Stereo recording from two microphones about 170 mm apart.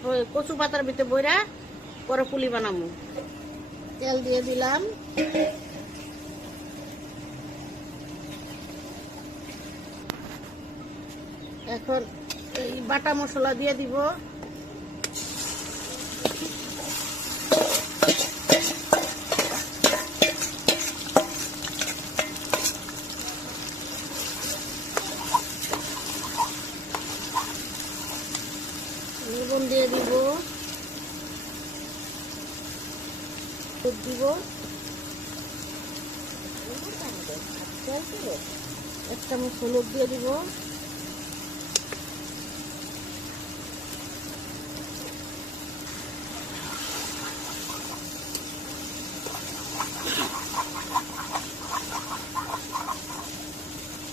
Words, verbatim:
কচু পাতার ভিতরে বইরা পরে পুলি বানাবো। তেল দিয়ে দিলাম, এখন এই বাটা মশলা দিয়ে দিব। লবণ দিয়ে দিব, দুধ দিব, এক চামচ হলুদ দিয়ে দিব,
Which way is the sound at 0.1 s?
5° left (ahead or behind).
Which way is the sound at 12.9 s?
15° right (ahead or behind).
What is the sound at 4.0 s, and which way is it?
A child's voice, 25° right (ahead or behind).